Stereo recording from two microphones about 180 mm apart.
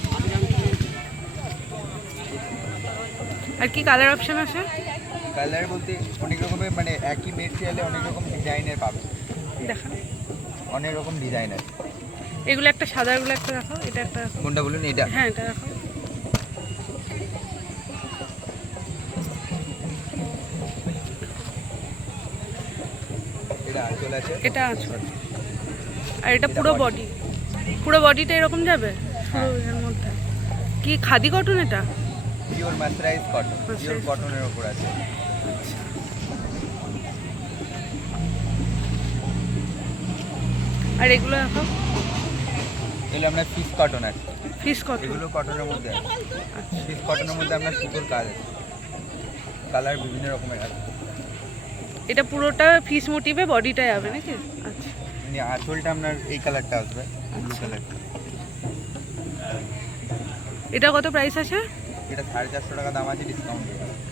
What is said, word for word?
আর কি colour option আছে? Colour বলতে অনেক রকমের, মানে একই মেটেরিয়ালে অনেক রকম ডিজাইনের পাবে। দেখান, অনেক রকম ডিজাইন আছে। এগুলো একটা সাদা, এগুলো একটা রাখো, এটা একটা কোনটা বলুন? এটা, হ্যাঁ এটা রাখো। এটা আঁচল আছে, এটা আঁচল। আর এটা পুরো বডি, পুরো বডিটা এরকম যাবে পুরো এর মধ্যে। কি খাদি কটন? এটা পিওর মার্সারাইজ কটন, পিওর কটনের উপর আছে। আর এগুলো এখন এগুলো আমরা ফিশ কটন আছে, ফিশ কটন, এগুলো কটনের মধ্যে আছে। ফিশ কটনের মধ্যে আমরা সুতোর কাজ আছে, কালার বিভিন্ন রকমের আছে। এটা পুরোটা ফিশ মোটিভে বডিটাই হবে নাকি? আচ্ছা, মানে আঁচলটা আপনার এই কালারটা আসবে, ব্লু কালার। এটা কত প্রাইস আছে? এটা সাড়ে চারশো টাকা দাম আছে, ডিসকাউন্ট।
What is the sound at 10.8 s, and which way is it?
Speech, 15° left (ahead or behind).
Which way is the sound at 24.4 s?
Centre (ahead or behind).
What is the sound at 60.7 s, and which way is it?
Speech, 5° left (ahead or behind).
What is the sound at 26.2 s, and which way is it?
Speech, 5° left (ahead or behind).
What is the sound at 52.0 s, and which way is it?
Speech, centre (ahead or behind).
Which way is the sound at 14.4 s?
25° left (ahead or behind).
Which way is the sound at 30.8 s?
10° left (ahead or behind).